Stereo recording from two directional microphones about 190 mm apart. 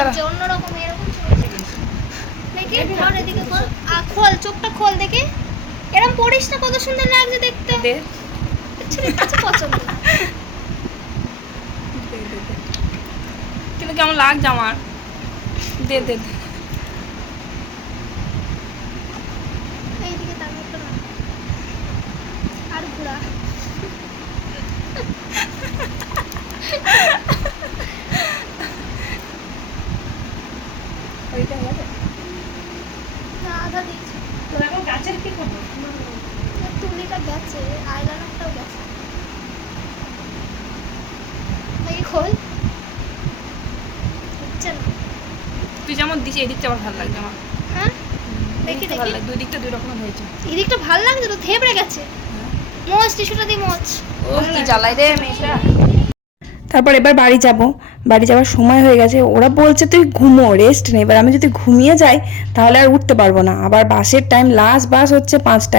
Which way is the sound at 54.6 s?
15° right (ahead or behind).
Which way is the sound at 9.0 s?
5° left (ahead or behind).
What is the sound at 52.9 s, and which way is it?
A child's voice, 40° right (ahead or behind).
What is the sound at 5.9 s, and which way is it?
Speech, 55° right (ahead or behind).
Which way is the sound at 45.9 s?
Centre (ahead or behind).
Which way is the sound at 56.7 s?
45° left (ahead or behind).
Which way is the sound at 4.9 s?
40° right (ahead or behind).